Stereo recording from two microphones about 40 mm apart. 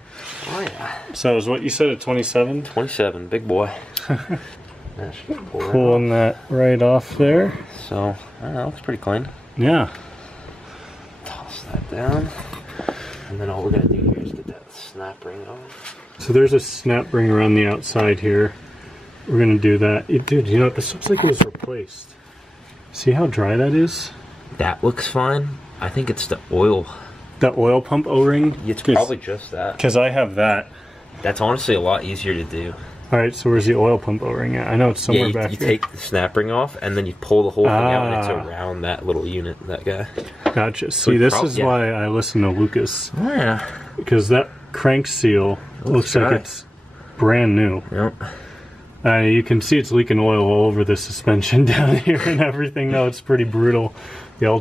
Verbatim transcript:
Oh yeah. So is what you said at twenty-seven? twenty-seven, big boy. pull Pulling that, that right off there. So, I don't know, looks pretty clean. Yeah. Toss that down. And then all we're going to do here is get that snap ring on. So there's a snap ring around the outside here. We're going to do that. It, dude, you know, this looks like it was replaced. See how dry that is? That looks fine. I think it's the oil. That oil pump O-ring? It's probably just that. Because I have that. That's honestly a lot easier to do. Alright, so where's the oil pump O-ring at? I know it's somewhere yeah, you, back you here. You take the snap ring off, and then you pull the whole thing ah. out, and it's around that little unit, that guy. Gotcha. See, so this is yeah. why I listen to Lucas. Oh, yeah. Because that crank seal it looks, looks like it's brand new. Yep. Uh, you can see it's leaking oil all over the suspension down here and everything. No, it's pretty brutal. The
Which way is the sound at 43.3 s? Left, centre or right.
Centre.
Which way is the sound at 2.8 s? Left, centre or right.
Left.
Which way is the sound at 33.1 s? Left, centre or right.
Centre.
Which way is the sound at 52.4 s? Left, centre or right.
Centre.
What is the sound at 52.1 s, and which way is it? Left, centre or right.
Speech, left.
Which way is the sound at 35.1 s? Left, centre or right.
Centre.